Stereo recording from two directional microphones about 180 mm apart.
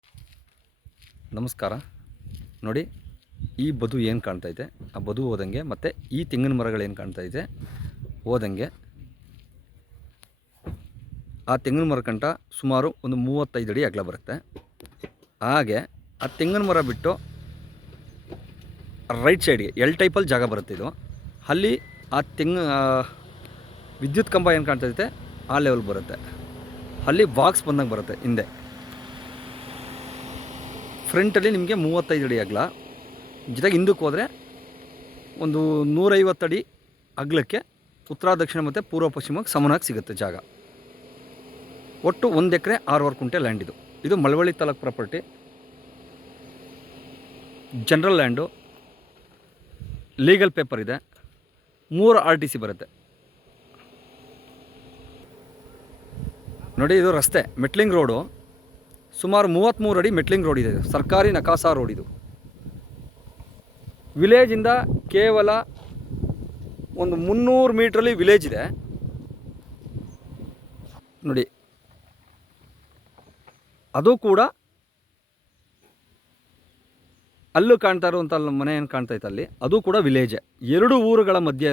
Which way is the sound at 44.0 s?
Centre (ahead or behind).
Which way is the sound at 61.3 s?
Centre (ahead or behind).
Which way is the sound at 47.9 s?
5° right (ahead or behind).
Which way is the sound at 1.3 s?
Centre (ahead or behind).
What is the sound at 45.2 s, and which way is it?
Vehicle, 50° right (ahead or behind).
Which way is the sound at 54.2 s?
60° right (ahead or behind).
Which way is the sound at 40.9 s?
55° right (ahead or behind).